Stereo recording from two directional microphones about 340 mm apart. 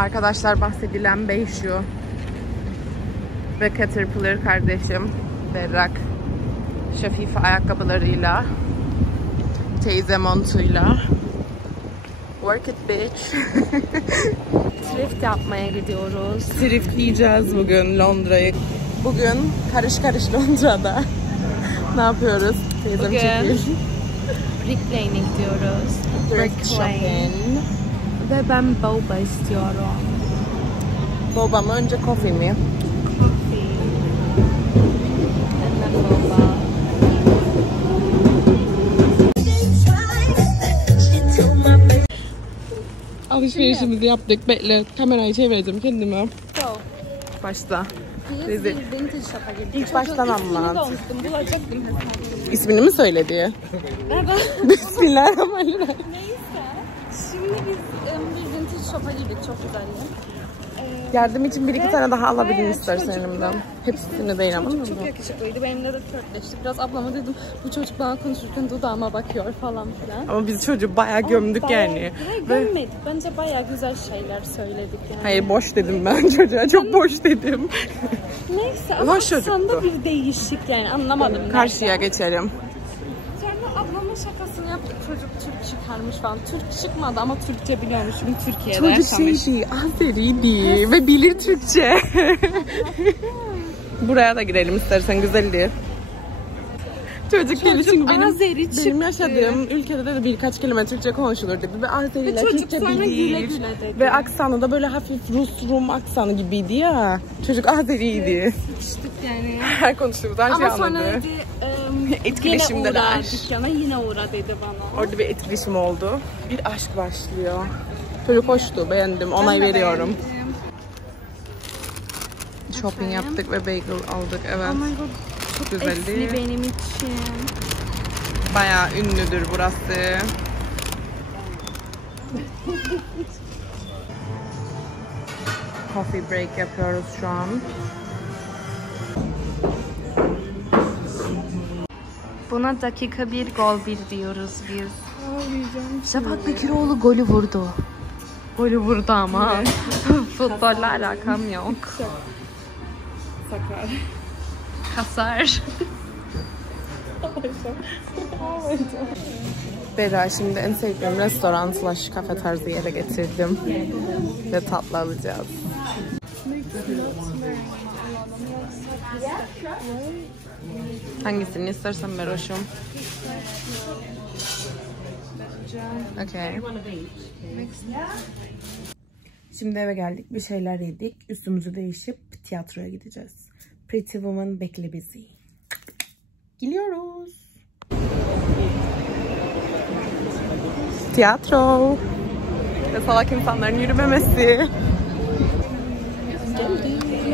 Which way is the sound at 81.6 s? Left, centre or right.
Centre.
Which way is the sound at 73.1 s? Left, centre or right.
Centre.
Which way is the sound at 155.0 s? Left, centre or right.
Centre.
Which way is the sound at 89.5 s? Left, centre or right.
Centre.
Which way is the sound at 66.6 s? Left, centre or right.
Centre.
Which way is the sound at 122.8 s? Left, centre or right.
Centre.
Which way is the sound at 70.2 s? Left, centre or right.
Centre.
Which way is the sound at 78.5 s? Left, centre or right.
Centre.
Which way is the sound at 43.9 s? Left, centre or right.
Centre.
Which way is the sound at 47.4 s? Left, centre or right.
Centre.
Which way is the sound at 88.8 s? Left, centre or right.
Left.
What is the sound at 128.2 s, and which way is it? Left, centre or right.
Vehicle, centre.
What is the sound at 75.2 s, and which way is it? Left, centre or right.
Speech, centre.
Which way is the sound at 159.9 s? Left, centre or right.
Centre.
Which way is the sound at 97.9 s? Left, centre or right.
Left.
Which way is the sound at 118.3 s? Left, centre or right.
Centre.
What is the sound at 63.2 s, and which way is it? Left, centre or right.
Speech, centre.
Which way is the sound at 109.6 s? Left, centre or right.
Centre.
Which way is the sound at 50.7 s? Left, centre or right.
Centre.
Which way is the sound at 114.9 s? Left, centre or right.
Centre.